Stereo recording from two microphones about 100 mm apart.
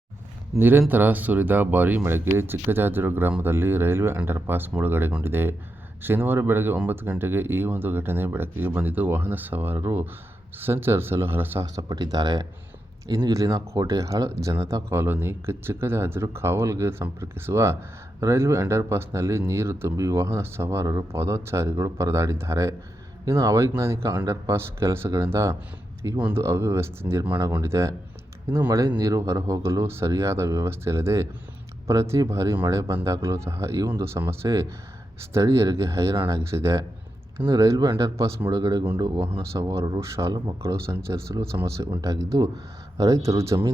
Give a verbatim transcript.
ನಿರಂತರ ಸುರಿದ ಭಾರೀ ಮಳೆಗೆ ಚಿಕ್ಕಜಾಜೂರು ಗ್ರಾಮದಲ್ಲಿ ರೈಲ್ವೆ ಅಂಡರ್ಪಾಸ್ ಮುಳುಗಡೆಗೊಂಡಿದೆ. ಶನಿವಾರ ಬೆಳಗ್ಗೆ ಒಂಬತ್ತು ಗಂಟೆಗೆ ಈ ಒಂದು ಘಟನೆ ಬೆಳಕಿಗೆ ಬಂದಿದ್ದು, ವಾಹನ ಸವಾರರು ಸಂಚರಿಸಲು ಹರಸಾಹಸಪಟ್ಟಿದ್ದಾರೆ. ಇನ್ನು ಇಲ್ಲಿನ ಕೋಟೆಹಾಳ್ ಜನತಾ ಕಾಲೋನಿ ಚಿಕ್ಕಜಾಜೂರು ಕಾವಲ್ಗೆ ಸಂಪರ್ಕಿಸುವ ರೈಲ್ವೆ ಅಂಡರ್ಪಾಸ್ನಲ್ಲಿ ನೀರು ತುಂಬಿ ವಾಹನ ಸವಾರರು, ಪಾದಚಾರಿಗಳು ಪರದಾಡಿದ್ದಾರೆ. ಇನ್ನು ಅವೈಜ್ಞಾನಿಕ ಅಂಡರ್ಪಾಸ್ ಕೆಲಸಗಳಿಂದ ಈ ಒಂದು ಅವ್ಯವಸ್ಥೆ ನಿರ್ಮಾಣಗೊಂಡಿದೆ. ಇನ್ನು ಮಳೆ ನೀರು ಹೊರಹೋಗಲು ಸರಿಯಾದ ವ್ಯವಸ್ಥೆ ಇಲ್ಲದೆ ಪ್ರತಿ ಬಾರಿ ಮಳೆ ಬಂದಾಗಲೂ ಸಹ ಈ ಒಂದು ಸಮಸ್ಯೆ ಸ್ಥಳೀಯರಿಗೆ ಹೈರಾಣಾಗಿಸಿದೆ. ಇನ್ನು ರೈಲ್ವೆ ಅಂಡರ್ಪಾಸ್ ಮುಳುಗಡೆಗೊಂಡು ವಾಹನ ಸವಾರರು, ಶಾಲಾ ಮಕ್ಕಳು ಸಂಚರಿಸಲು ಸಮಸ್ಯೆ ಉಂಟಾಗಿದ್ದು, ರೈತರು ಜಮೀನು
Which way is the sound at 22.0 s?
30° right (ahead or behind).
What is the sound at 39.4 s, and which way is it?
Speech, 35° right (ahead or behind).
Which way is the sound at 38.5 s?
45° right (ahead or behind).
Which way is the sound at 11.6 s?
40° right (ahead or behind).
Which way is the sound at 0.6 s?
20° right (ahead or behind).